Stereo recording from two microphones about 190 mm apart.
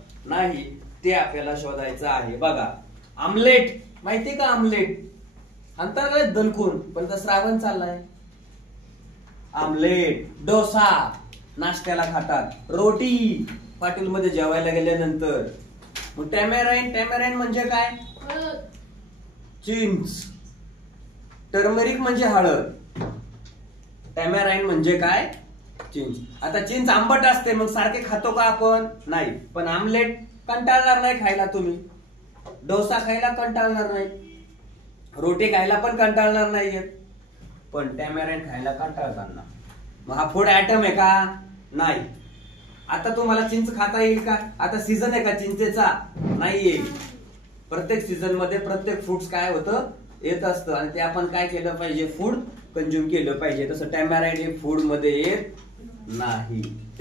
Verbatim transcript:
नाही ते आपल्याला शोधायचं आहे. बघा आमलेट माहितीये का? आमलेट अंतर्गत दणकून, पण तर श्रावण चाललाय. आमलेट, डोसा नाश्त्याला खातात, रोटी पाटील मध्ये जेवायला गेल्यानंतर. मग टॅमेराईन, टॅमेराईन म्हणजे काय? चिंच. टर्मरिक म्हणजे हळद, टॅमेराईन म्हणजे काय? चिंच. आता चिंच आंबट असते, मग सारखे खातो का आपण? नाही. पण आमलेट कंटाळणार नाही खायला तुम्ही, डोसा खायला कंटाळणार नाही, रोटी खायला पण कंटाळणार नाहीयेत, पण टॅमेराईन खायला कंटाळताना. मग हा फूड आयटम आहे का? नाही. आता तुम्हाला चिंच खाता येईल का? आता सीझन आहे का चिंचेचा? नाहीये. प्रत्येक सीझन मध्ये प्रत्येक फ्रुट्स काय होतं येत असतं, आणि ते आपण काय केलं पाहिजे? फूड कंझ्युम केलं पाहिजे. तसं टॅमेराईन हे फूड मध्ये येत नाही.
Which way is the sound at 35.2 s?
30° left (ahead or behind).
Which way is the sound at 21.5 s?
25° left (ahead or behind).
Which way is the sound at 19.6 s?
25° left (ahead or behind).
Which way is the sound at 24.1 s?
25° left (ahead or behind).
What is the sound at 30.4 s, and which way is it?
A man's voice, 35° left (ahead or behind).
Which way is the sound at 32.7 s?
30° left (ahead or behind).